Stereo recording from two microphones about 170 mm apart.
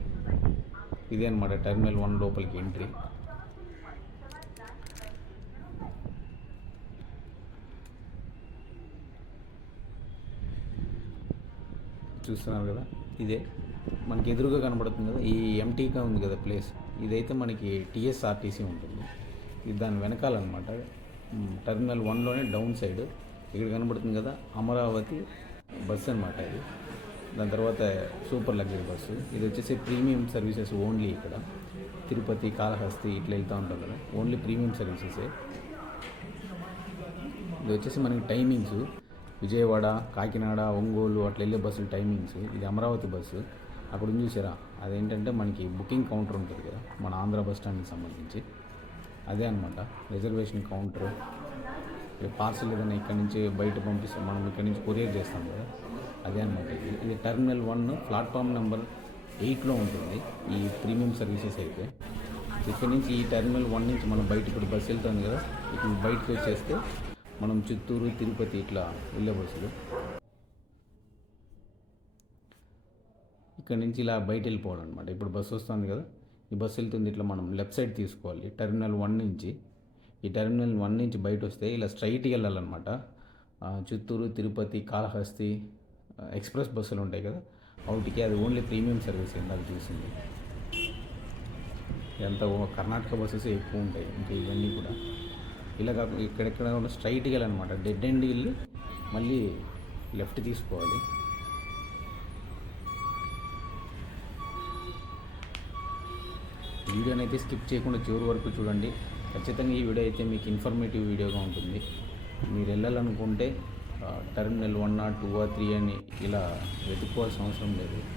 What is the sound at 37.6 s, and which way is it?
Speech, 30° left (ahead or behind).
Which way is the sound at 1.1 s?
35° left (ahead or behind).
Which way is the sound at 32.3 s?
30° left (ahead or behind).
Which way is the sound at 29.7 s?
30° left (ahead or behind).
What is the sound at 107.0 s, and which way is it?
A man's voice, 30° left (ahead or behind).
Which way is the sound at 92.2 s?
30° left (ahead or behind).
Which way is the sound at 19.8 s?
35° left (ahead or behind).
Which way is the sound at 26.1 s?
35° left (ahead or behind).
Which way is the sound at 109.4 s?
35° left (ahead or behind).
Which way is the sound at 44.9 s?
30° left (ahead or behind).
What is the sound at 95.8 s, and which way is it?
A man's voice, 30° left (ahead or behind).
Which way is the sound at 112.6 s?
30° left (ahead or behind).